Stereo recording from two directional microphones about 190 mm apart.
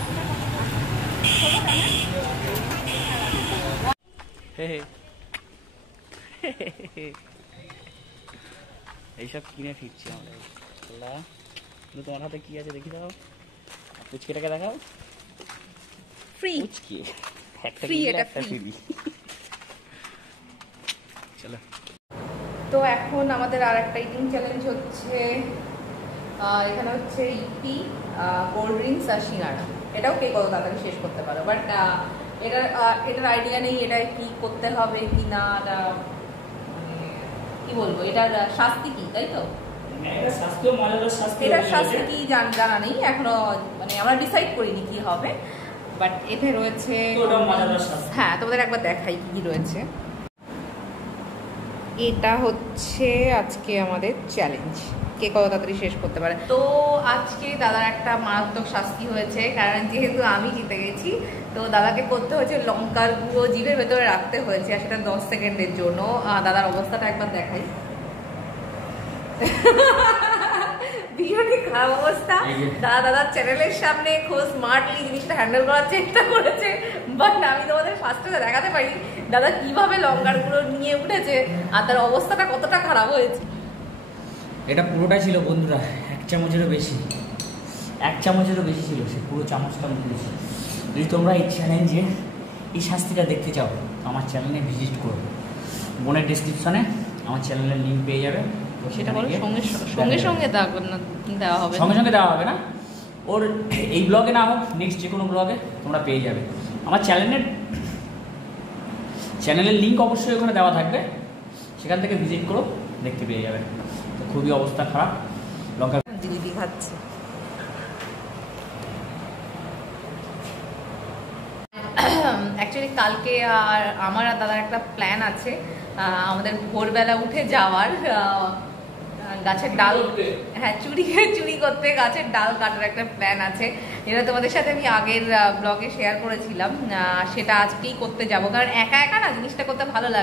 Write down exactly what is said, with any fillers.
এইসব কিনে ফিরছি আমরা। তোমার হাতে কি আছে দেখি দাও, পুচকিটাকে দেখাও। ফ্রি পুচকি, একটা ফ্রি, এটা ফ্রি। চলো। তো এখন আমাদের আর একটা ইটিং চ্যালেঞ্জ হচ্ছে, এখানে হচ্ছে ইপি, কোল্ড ড্রিঙ্কস আর সিঙ্গাড়া। এটাও কে কত তাড়াতাড়ি শেষ করতে পারো, বাট এটার এটার আইডিয়া নেই এটা কি করতে হবে কি না, মানে কি বলবো, এটার শাস্তি কি, তাই তো? এটার শাস্তি কি জানা নেই এখনো, মানে আমরা ডিসাইড করিনি কি হবে, বাট এতে রয়েছে। হ্যাঁ, তোমাদের একবার দেখাই কি কি রয়েছে। এটা হচ্ছে আজকে আমাদের চ্যালেঞ্জ, কে কত তাড়াতাড়ি শেষ করতে পারে। তো আজকে দাদার একটা মারাত্মক শাস্তি হয়েছে, কারণ যেহেতু আমি জিতে গেছি তো দাদাকে করতে হয়েছে লঙ্কার গুঁড়ো জিভের ভেতরে রাখতে হয়েছে, আর সেটা দশ সেকেন্ডের জন্য। দাদার অবস্থাটা একবার দেখাই, ভীষণই খারাপ অবস্থা। দাদা দাদার চ্যানেলের সামনে খুব স্মার্টলি জিনিসটা হ্যান্ডেল করার চেষ্টা করেছে, বাট আমি তোমাদের ফার্স্টে দেখাতে পারি দাদা কিভাবে লঙ্কার গুঁড়ো নিয়ে উঠেছে আর তার অবস্থাটা কতটা খারাপ হয়েছে। এটা পুরোটাই ছিল বন্ধুরা, এক চামচেরও বেশি, এক চামচেরও বেশি ছিল, সে পুরো চামচটা মুখেছে। যদি তোমরা এই চ্যালেঞ্জে এই শাস্তিটা দেখতে চাও আমার চ্যানেলে ভিজিট করো, বোনের ডিসক্রিপশনে আমার চ্যানেলের লিঙ্ক পেয়ে যাবে। সেটা বলো সঙ্গে সঙ্গে সঙ্গে দেওয়া হবে, সঙ্গে সঙ্গে দেওয়া হবে না, ওর এই ব্লগে না হোক নেক্সট যে কোনো ব্লগে তোমরা পেয়ে যাবে। আমার চ্যানেলের চ্যানেলের লিঙ্ক অবশ্যই ওখানে দেওয়া থাকবে, সেখান থেকে ভিজিট করো, দেখতে পেয়ে যাবে। তো খুবই অবস্থা খারাপ। লঙ্কা জিলিপি খাচ্ছে। অ্যাকচুয়ালি কালকে আর আমার আর দাদার একটা প্ল্যান আছে, আমাদের ভোরবেলা উঠে যাওয়ার, গাছের ডাল, হ্যাঁ চুরি চুরি করতে গাছের ডাল কাটার একটা প্ল্যান আছে, যেটা তোমাদের সাথে আমি আগের ব্লগে শেয়ার করেছিলাম। সেটা আজকেই করতে যাব, কারণ একা একা না জিনিসটা করতে ভালো লাগে।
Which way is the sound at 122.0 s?
Centre (ahead or behind).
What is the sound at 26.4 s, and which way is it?
A woman's voice, 20° right (ahead or behind).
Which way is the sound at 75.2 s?
5° left (ahead or behind).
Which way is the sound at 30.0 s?
10° left (ahead or behind).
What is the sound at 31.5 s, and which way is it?
A man's voice, 20° left (ahead or behind).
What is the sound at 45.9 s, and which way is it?
A woman's voice, 35° right (ahead or behind).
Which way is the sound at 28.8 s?
15° right (ahead or behind).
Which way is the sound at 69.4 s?
30° left (ahead or behind).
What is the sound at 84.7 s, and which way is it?
A man's voice, 60° right (ahead or behind).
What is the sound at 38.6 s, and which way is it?
A man's voice, 20° left (ahead or behind).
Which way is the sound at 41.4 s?
10° left (ahead or behind).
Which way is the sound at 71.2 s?
10° left (ahead or behind).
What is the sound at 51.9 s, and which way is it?
A woman's voice, 5° right (ahead or behind).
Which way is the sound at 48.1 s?
5° left (ahead or behind).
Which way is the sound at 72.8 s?
5° left (ahead or behind).